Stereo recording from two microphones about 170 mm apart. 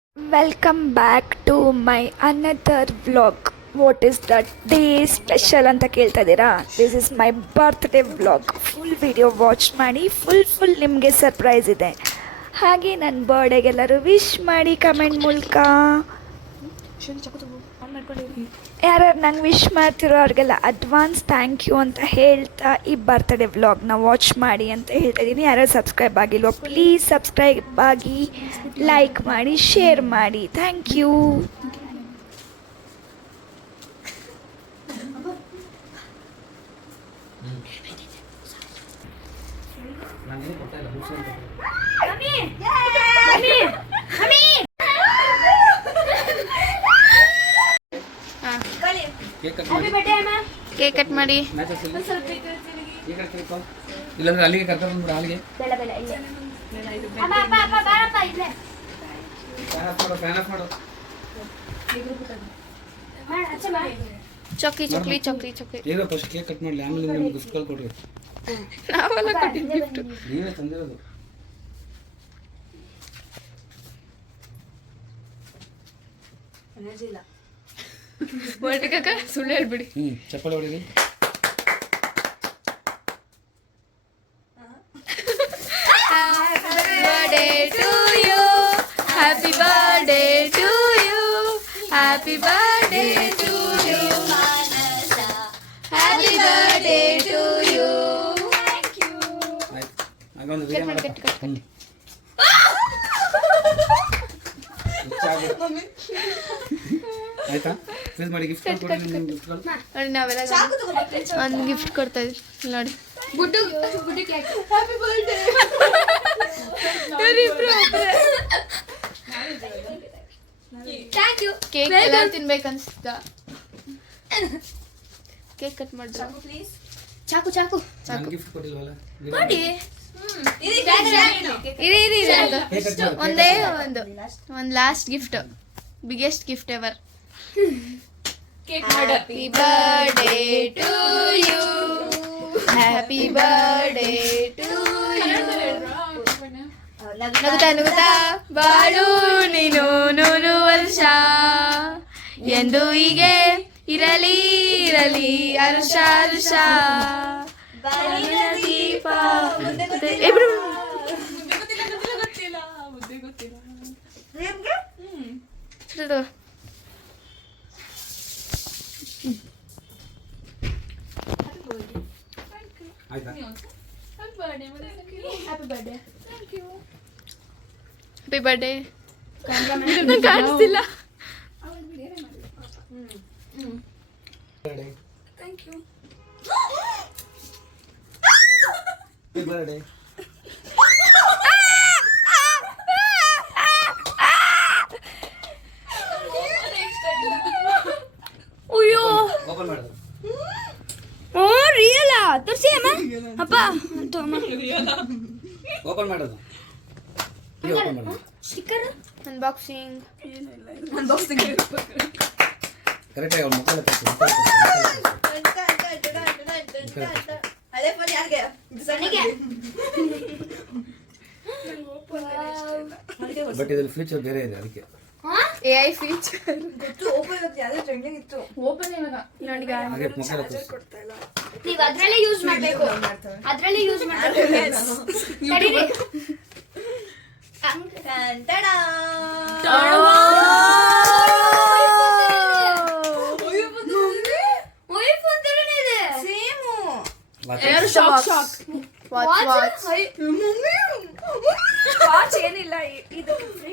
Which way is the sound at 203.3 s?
5° right (ahead or behind).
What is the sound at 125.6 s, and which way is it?
A woman's voice, 10° right (ahead or behind).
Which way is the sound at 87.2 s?
10° right (ahead or behind).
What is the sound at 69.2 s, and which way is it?
A woman's voice, 5° right (ahead or behind).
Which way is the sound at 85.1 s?
5° right (ahead or behind).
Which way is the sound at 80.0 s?
50° right (ahead or behind).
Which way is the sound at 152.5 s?
10° right (ahead or behind).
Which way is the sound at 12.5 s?
55° right (ahead or behind).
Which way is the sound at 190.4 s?
30° left (ahead or behind).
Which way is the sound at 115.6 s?
5° right (ahead or behind).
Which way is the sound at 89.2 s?
10° right (ahead or behind).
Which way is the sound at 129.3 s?
90° left.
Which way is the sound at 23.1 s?
70° right (ahead or behind).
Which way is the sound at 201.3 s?
5° right (ahead or behind).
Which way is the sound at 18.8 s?
60° right (ahead or behind).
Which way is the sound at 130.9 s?
35° left (ahead or behind).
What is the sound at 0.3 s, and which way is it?
A woman's voice, 65° right (ahead or behind).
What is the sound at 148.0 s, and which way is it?
Female singing, 10° right (ahead or behind).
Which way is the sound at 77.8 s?
Centre (ahead or behind).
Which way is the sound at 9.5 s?
90° right.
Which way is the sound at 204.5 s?
40° left (ahead or behind).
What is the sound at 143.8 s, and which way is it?
Child singing, 15° right (ahead or behind).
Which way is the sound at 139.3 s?
10° right (ahead or behind).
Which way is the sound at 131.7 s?
10° right (ahead or behind).